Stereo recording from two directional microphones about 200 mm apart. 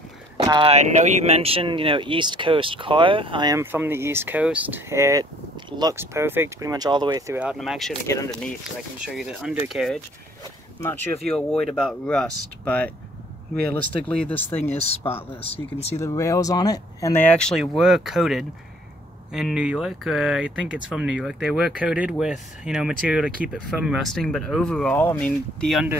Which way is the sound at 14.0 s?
5° left (ahead or behind).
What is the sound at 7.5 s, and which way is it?
Speech, centre (ahead or behind).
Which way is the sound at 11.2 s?
5° left (ahead or behind).